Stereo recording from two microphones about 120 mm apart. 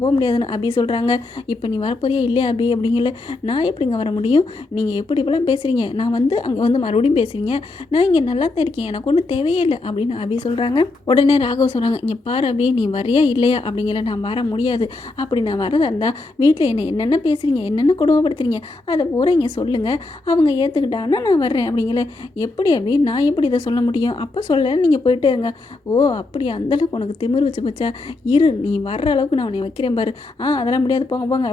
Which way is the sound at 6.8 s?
55° left (ahead or behind).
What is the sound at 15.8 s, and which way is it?
A woman's voice, 40° left (ahead or behind).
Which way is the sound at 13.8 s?
40° left (ahead or behind).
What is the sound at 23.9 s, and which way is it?
A woman's voice, 35° left (ahead or behind).